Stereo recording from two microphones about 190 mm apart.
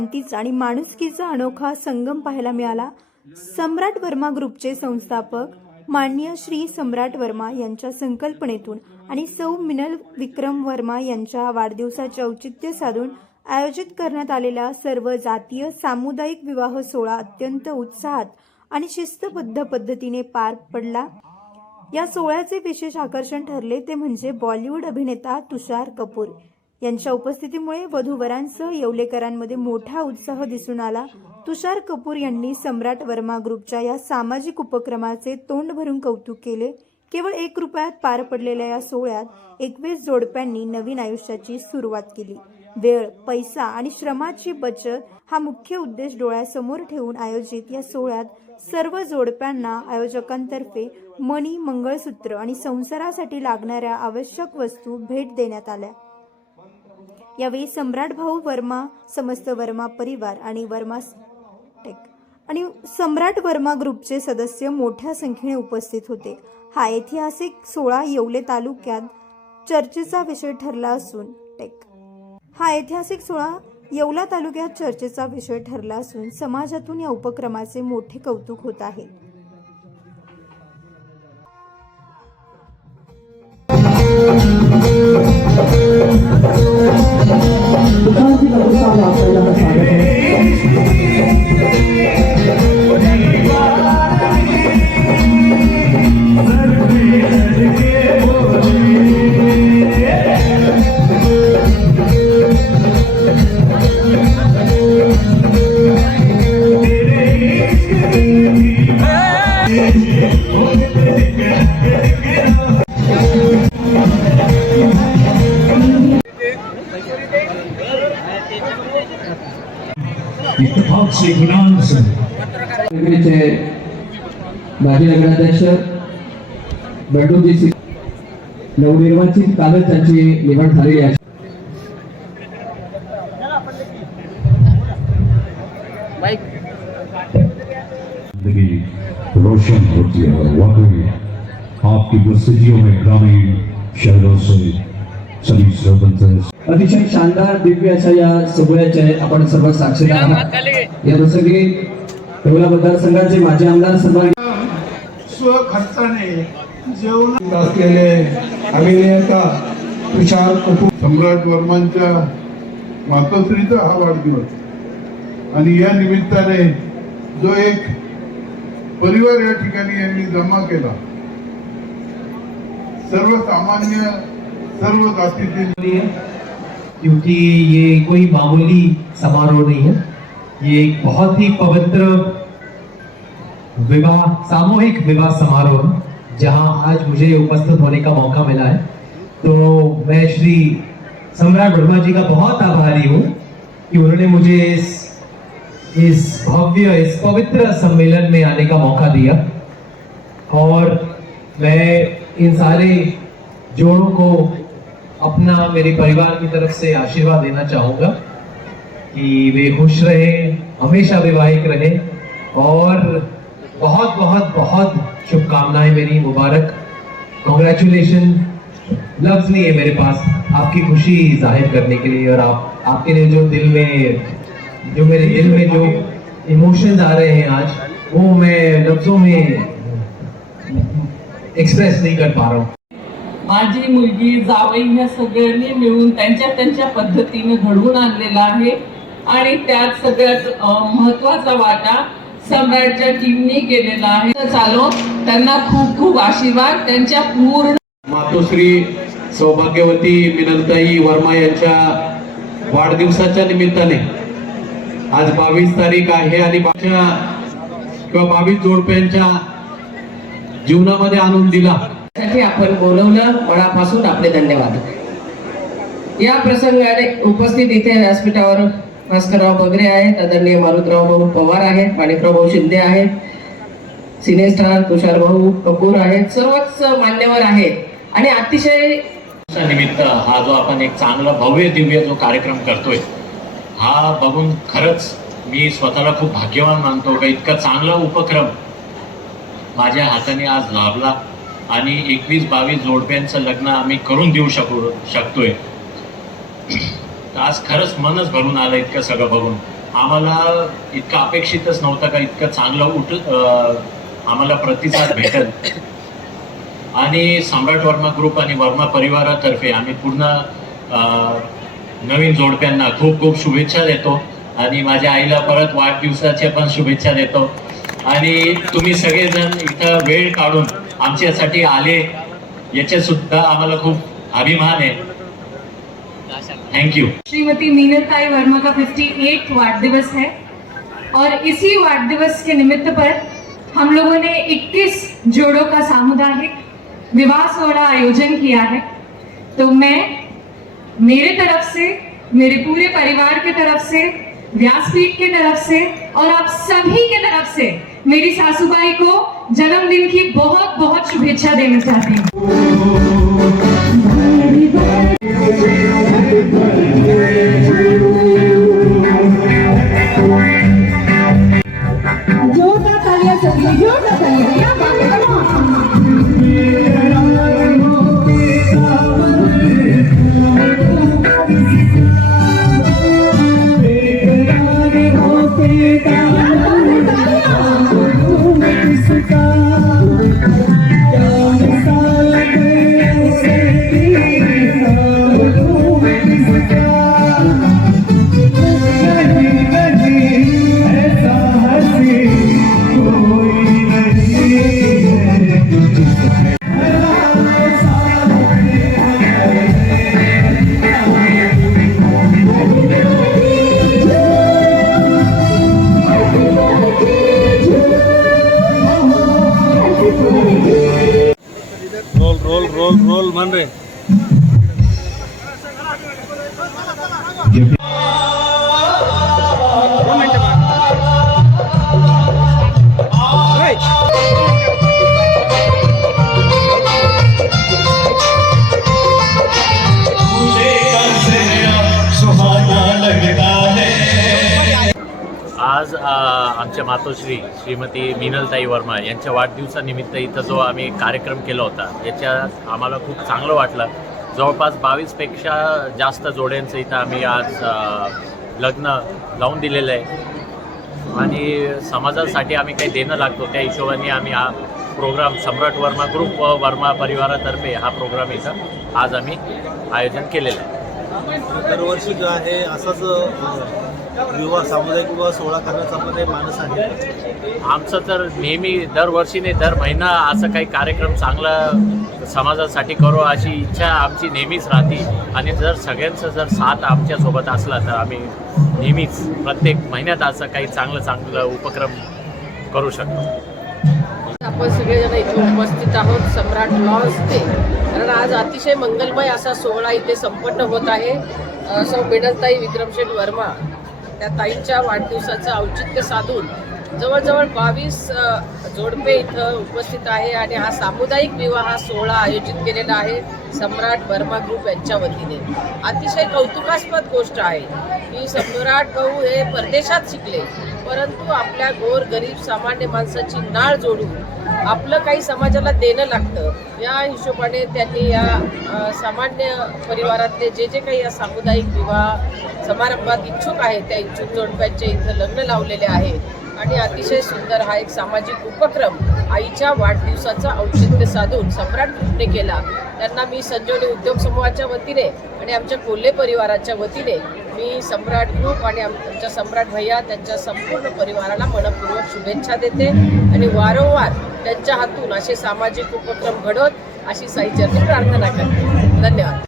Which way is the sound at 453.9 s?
Centre (ahead or behind).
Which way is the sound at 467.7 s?
5° right (ahead or behind).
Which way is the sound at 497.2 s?
5° right (ahead or behind).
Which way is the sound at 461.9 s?
20° right (ahead or behind).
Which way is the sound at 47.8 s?
10° left (ahead or behind).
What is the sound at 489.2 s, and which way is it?
Speech, 5° right (ahead or behind).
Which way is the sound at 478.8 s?
Centre (ahead or behind).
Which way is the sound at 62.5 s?
10° left (ahead or behind).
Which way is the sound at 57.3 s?
10° left (ahead or behind).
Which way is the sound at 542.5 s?
Centre (ahead or behind).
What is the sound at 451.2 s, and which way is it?
A man's voice, centre (ahead or behind).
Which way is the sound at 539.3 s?
Centre (ahead or behind).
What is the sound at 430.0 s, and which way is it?
Music, 30° right (ahead or behind).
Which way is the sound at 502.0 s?
5° right (ahead or behind).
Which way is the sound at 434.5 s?
45° right (ahead or behind).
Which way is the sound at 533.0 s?
5° right (ahead or behind).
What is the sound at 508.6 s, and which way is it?
A woman's voice, 5° right (ahead or behind).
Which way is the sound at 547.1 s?
5° right (ahead or behind).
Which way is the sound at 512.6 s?
Centre (ahead or behind).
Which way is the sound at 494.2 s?
Centre (ahead or behind).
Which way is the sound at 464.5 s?
20° right (ahead or behind).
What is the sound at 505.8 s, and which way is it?
A woman's voice, 5° right (ahead or behind).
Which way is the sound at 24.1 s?
10° left (ahead or behind).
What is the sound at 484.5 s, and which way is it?
Speech, 10° right (ahead or behind).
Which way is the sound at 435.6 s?
Centre (ahead or behind).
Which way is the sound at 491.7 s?
5° right (ahead or behind).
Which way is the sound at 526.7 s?
5° right (ahead or behind).